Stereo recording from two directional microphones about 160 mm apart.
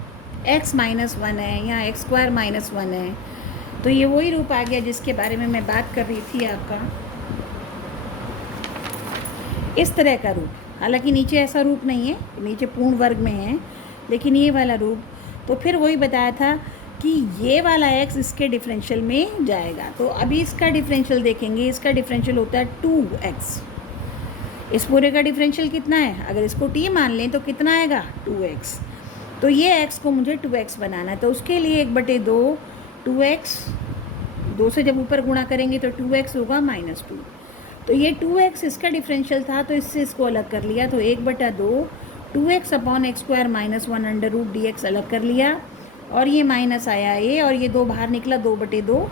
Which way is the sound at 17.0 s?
50° left (ahead or behind).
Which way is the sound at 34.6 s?
55° left (ahead or behind).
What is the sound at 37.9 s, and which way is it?
A woman's voice, 50° left (ahead or behind).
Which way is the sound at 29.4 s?
55° left (ahead or behind).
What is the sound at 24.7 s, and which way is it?
A woman's voice, 60° left (ahead or behind).